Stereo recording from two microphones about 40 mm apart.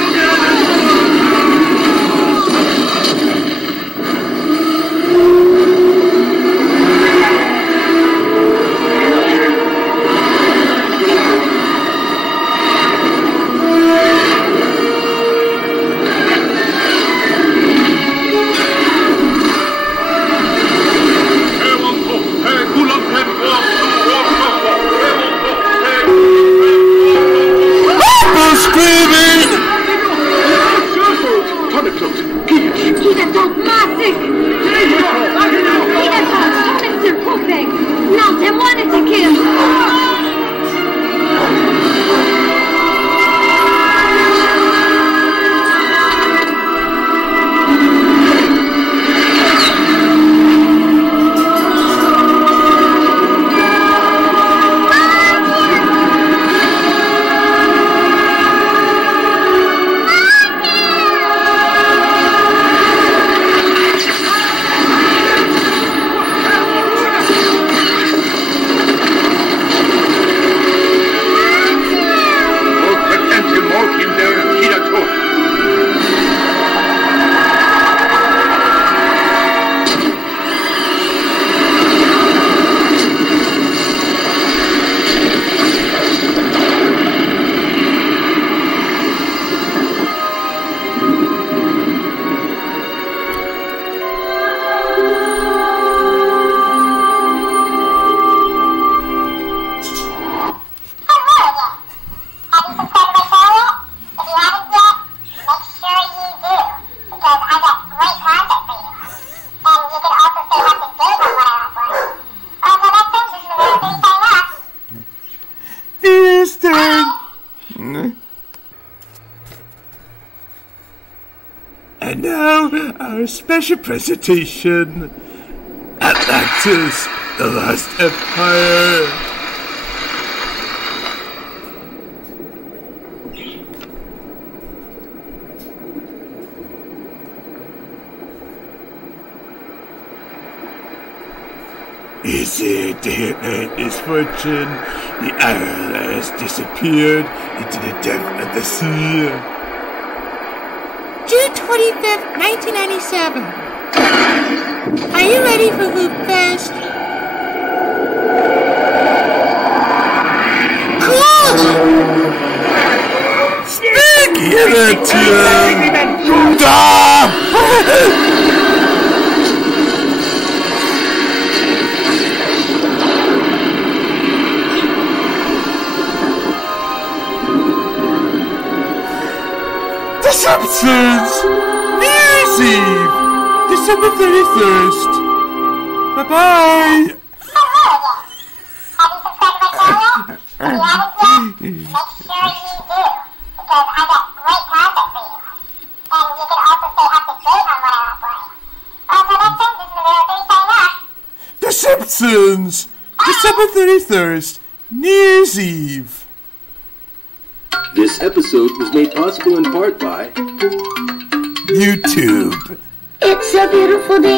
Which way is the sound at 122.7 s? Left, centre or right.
Centre.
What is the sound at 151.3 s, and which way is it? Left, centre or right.
Speech, centre.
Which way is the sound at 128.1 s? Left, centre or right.
Left.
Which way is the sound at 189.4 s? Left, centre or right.
Centre.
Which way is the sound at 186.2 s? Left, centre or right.
Centre.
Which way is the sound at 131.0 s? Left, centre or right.
Left.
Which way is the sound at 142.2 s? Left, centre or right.
Centre.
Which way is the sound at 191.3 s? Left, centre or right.
Centre.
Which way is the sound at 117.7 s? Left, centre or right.
Centre.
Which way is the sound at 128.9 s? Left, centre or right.
Centre.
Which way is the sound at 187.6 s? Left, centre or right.
Centre.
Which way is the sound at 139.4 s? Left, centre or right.
Left.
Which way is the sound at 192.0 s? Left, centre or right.
Centre.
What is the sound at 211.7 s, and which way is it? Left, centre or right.
Speech, centre.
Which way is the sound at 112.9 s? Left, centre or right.
Centre.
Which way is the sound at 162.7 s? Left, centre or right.
Left.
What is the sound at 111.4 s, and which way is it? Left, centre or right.
Bow-wow, centre.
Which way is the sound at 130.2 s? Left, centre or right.
Centre.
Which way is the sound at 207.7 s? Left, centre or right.
Centre.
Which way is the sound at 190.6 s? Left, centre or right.
Centre.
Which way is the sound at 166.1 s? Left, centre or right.
Left.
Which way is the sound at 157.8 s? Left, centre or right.
Centre.